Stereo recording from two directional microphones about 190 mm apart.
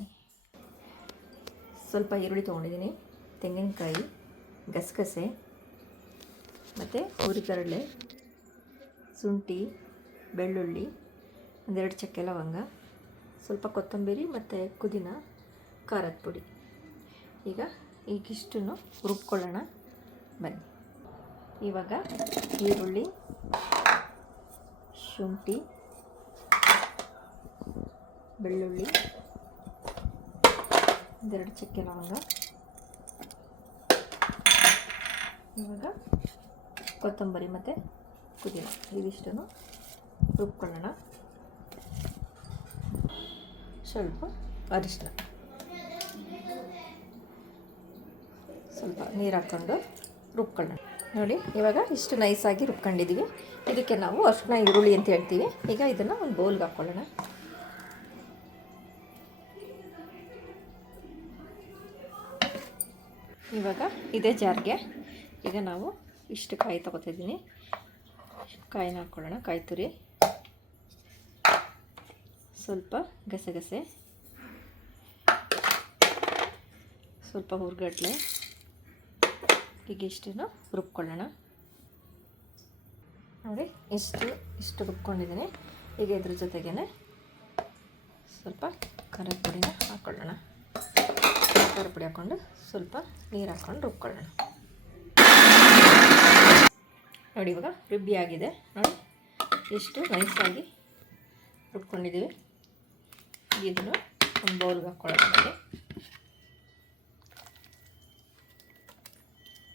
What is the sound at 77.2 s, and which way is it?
A woman's voice, 5° left (ahead or behind).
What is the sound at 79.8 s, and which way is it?
A woman's voice, 5° left (ahead or behind).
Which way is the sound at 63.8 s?
Centre (ahead or behind).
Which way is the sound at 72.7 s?
5° left (ahead or behind).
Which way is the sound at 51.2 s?
20° left (ahead or behind).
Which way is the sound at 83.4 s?
15° left (ahead or behind).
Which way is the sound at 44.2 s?
25° left (ahead or behind).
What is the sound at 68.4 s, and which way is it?
A woman's voice, 5° left (ahead or behind).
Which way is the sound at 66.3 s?
5° left (ahead or behind).